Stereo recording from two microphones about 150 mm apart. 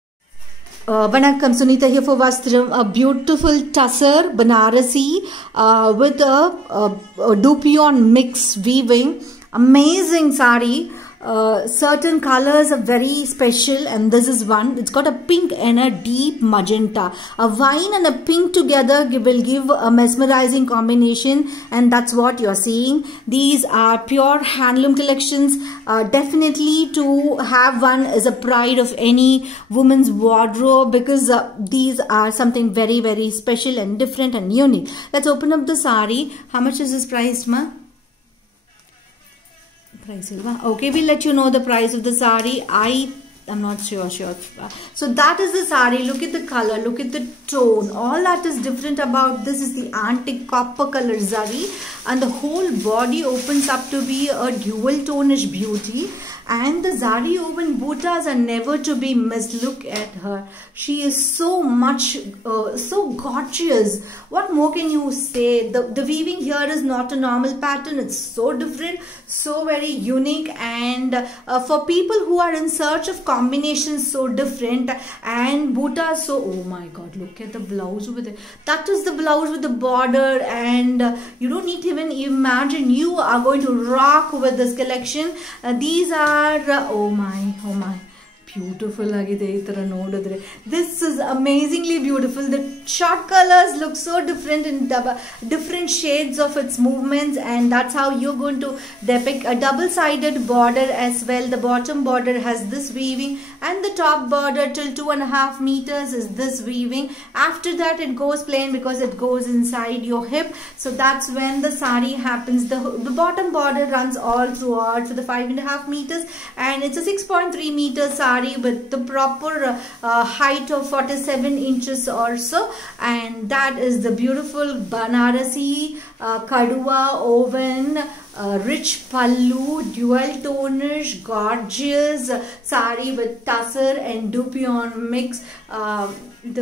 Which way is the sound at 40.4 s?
55° left (ahead or behind).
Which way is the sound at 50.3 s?
5° left (ahead or behind).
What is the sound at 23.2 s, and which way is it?
A woman's voice, 40° left (ahead or behind).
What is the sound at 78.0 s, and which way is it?
A woman's voice, centre (ahead or behind).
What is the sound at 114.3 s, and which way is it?
A woman's voice, 15° right (ahead or behind).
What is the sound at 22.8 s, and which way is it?
A woman's voice, 30° left (ahead or behind).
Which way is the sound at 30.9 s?
35° left (ahead or behind).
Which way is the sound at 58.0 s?
5° right (ahead or behind).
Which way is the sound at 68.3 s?
5° right (ahead or behind).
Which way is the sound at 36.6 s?
65° left (ahead or behind).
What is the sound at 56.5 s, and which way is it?
A woman's voice, 20° right (ahead or behind).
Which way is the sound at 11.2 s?
30° left (ahead or behind).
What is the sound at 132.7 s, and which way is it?
A woman's voice, 15° right (ahead or behind).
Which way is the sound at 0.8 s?
5° left (ahead or behind).